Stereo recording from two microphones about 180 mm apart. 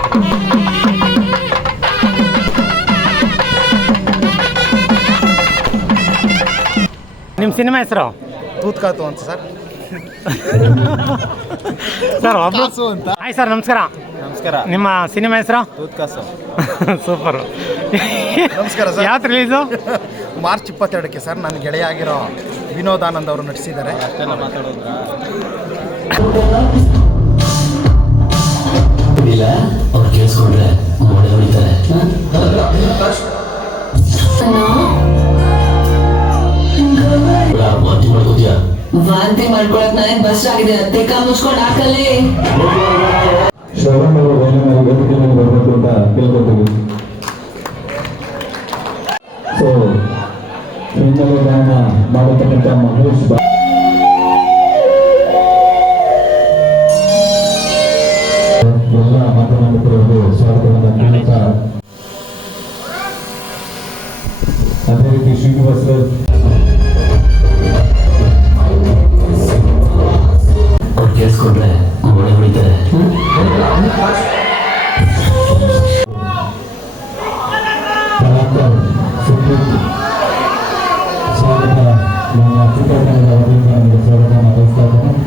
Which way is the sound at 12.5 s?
25° left (ahead or behind).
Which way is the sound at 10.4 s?
65° right (ahead or behind).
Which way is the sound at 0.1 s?
10° right (ahead or behind).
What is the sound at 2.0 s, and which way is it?
Music, 65° right (ahead or behind).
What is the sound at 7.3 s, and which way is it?
Speech, 5° right (ahead or behind).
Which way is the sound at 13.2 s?
5° right (ahead or behind).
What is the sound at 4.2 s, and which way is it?
Music, 75° right (ahead or behind).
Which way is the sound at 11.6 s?
Centre (ahead or behind).